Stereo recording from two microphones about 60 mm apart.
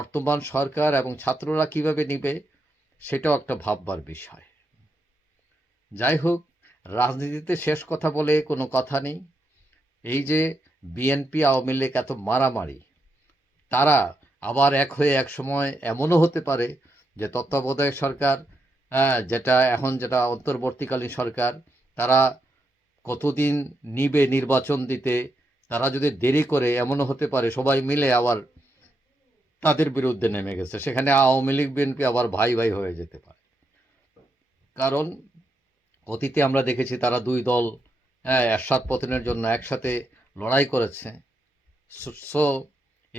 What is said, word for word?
বর্তমান সরকার এবং ছাত্ররা কিভাবে নেবে সেটাও একটা ভাববার বিষয়। যাই হোক, রাজনীতিতে শেষ কথা বলে কোনো কথা নেই। এই যে বিএনপি আওয়ামী লীগ এত মারামারি, তারা আবার এক হয়ে এক সময় এমনও হতে পারে যে তত্ত্বাবধায়ক সরকার, হ্যাঁ যেটা এখন যেটা অন্তর্বর্তীকালীন সরকার, তারা কতদিন নিবে নির্বাচন দিতে, তারা যদি দেরি করে এমনও হতে পারে সবাই মিলে আবার তাদের বিরুদ্ধে নেমে গেছে, সেখানে আওয়ামী লীগ বিএনপি আবার ভাই ভাই হয়ে যেতে পারে। কারণ অতীতে আমরা দেখেছি তারা দুই দল হ্যাঁ এরশাদ পতনের জন্য একসাথে লড়াই করেছে। সো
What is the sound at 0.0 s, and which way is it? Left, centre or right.
Speech, left.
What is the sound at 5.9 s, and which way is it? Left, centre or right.
Speech, left.